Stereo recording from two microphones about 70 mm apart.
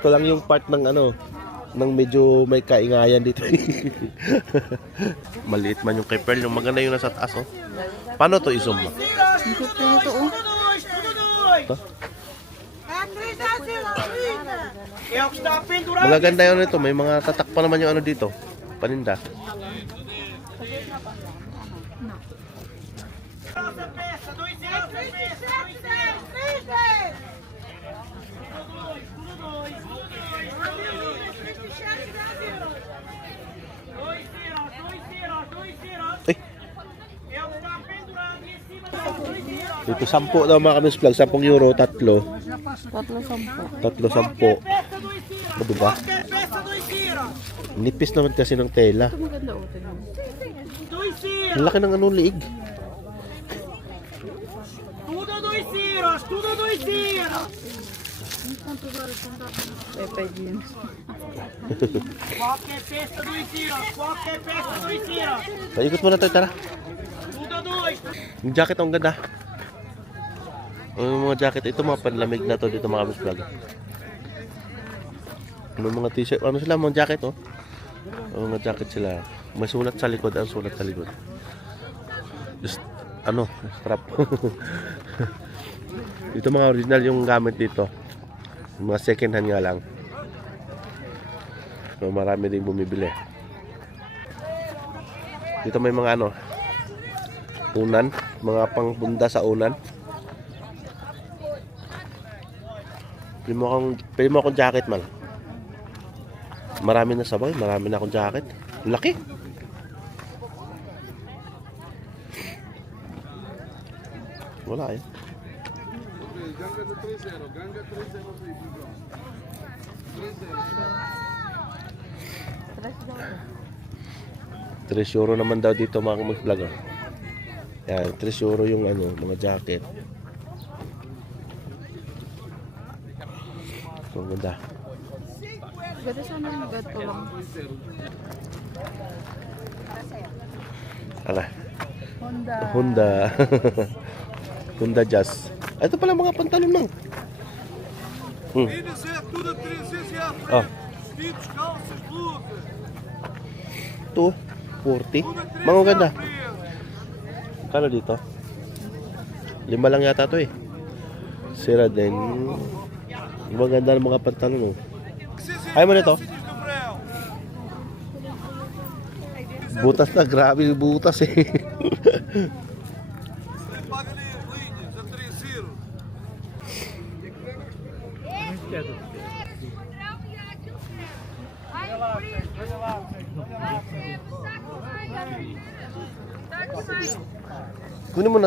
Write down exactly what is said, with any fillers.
Ito lang yung part ng ano, ng medyo may kaingayan dito. Maliit man yung kay Pearl, yung maganda yung nasa taas, oh. Paano to i-zoom mo? Ito, oh. Ito? Magaganda yun ito, may mga tatak pa naman yung ano dito, paninda. Eh. Ito sampo daw mga kamis vlog, sampung euro, tatlo. Tatlo sampo. Tatlo sampo. Ano ba? Nipis naman kasi ng tela. Ang laki ng anong liig. Paikot mo na tayo, tara. Yung jacket ang ganda. Yung mga jacket, ito mga panlamig na to dito mga kamis vlog. Ano mga t-shirt, ano sila mga jacket, oh. Ano mga jacket sila. May sulat sa likod, ang sulat sa likod. Just ano, strap. Ito mga original yung gamit dito. Mga second hand nga lang. So, marami din bumibili. Dito may mga ano, unan, mga pangbunda sa unan. Pili mo akong, pili mo akong jacket man. Marami na sabay, marami na akong jacket. Laki. Wala eh. tres euro naman daw dito mga mag-vlog. Yan, tres euro yung ano, mga jacket. So, ganda. Ganda sana yung gato lang. Ano? Honda. Honda. Honda Jazz. Ah, ito pala mga pantalon lang. Hmm. Oh. Ito, forty. Mga ganda. Kano dito? Lima lang yata to eh. Sira din. Maganda ng mga pantalon, oh. Ayaw mo nito? Butas na, grabe yung butas eh. Kunin mo na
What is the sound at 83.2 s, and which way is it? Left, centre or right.
Speech, centre.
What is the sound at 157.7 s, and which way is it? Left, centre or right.
Speech, left.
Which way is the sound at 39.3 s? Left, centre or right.
Right.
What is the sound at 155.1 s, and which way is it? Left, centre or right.
Speech, left.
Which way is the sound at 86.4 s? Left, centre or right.
Right.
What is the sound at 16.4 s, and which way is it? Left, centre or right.
Speech, centre.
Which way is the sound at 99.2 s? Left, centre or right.
Centre.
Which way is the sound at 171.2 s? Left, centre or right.
Centre.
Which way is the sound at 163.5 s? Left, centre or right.
Left.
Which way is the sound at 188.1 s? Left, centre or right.
Centre.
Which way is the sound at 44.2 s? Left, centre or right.
Right.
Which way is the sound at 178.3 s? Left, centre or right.
Centre.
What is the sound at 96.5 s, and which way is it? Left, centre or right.
Run, right.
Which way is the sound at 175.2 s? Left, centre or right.
Centre.